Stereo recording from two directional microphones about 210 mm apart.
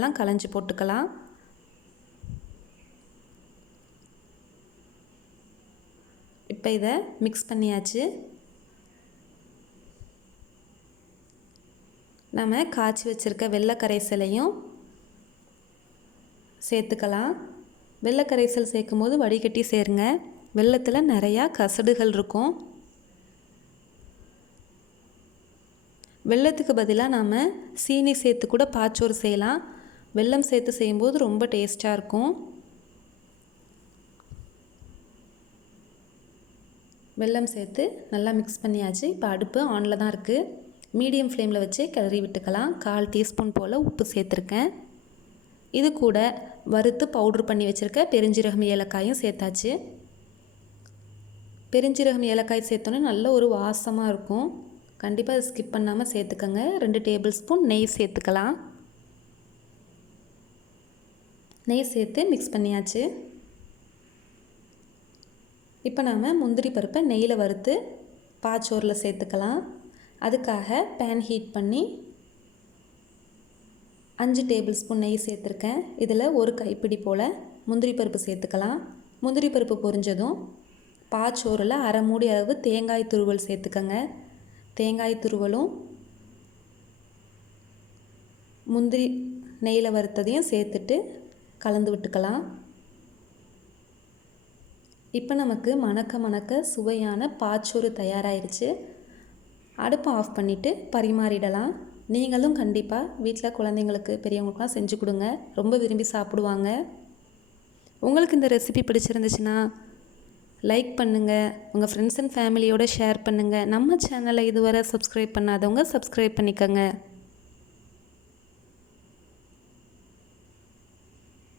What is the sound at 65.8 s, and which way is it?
A woman's voice, 30° left (ahead or behind).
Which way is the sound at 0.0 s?
45° left (ahead or behind).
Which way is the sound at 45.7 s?
45° left (ahead or behind).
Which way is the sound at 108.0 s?
35° left (ahead or behind).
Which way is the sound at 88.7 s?
30° left (ahead or behind).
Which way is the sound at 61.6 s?
35° left (ahead or behind).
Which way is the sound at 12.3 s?
40° left (ahead or behind).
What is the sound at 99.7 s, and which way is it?
A woman's voice, 35° left (ahead or behind).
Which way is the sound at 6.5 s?
35° left (ahead or behind).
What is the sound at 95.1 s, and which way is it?
A woman's voice, 30° left (ahead or behind).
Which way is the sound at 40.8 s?
40° left (ahead or behind).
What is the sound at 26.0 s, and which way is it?
A woman's voice, 35° left (ahead or behind).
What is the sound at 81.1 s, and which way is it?
A woman's voice, 30° left (ahead or behind).